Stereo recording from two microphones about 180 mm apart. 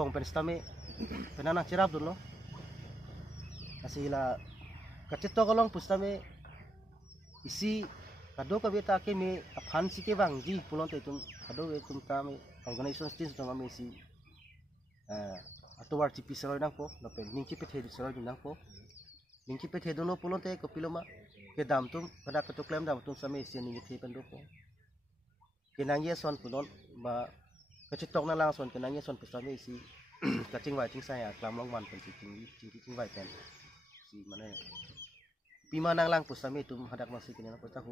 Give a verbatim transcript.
Kung penstami penanang sirap dun no. Kasi la kacito ko lang pustami isi kado ka beta kami aphan si ke bang ji pulon te tum kado etum kami organization stis tum kami si eh atowar tipi seroy nang ko nape ningki pe the seroy nang ko ningki pe the dono pulon te kopiloma ke dam tum kada kato claim dam tum sami si ningki the pendo ko kenangye son pulon ba kacitok na lang son kenangye son pustami si kacing vai cing saya klam long man pen si cing cing cing vai pen si mana pima nang lang pustami tum hadak masih kena pesta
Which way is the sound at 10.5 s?
Centre (ahead or behind).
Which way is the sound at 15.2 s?
15° left (ahead or behind).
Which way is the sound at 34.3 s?
15° left (ahead or behind).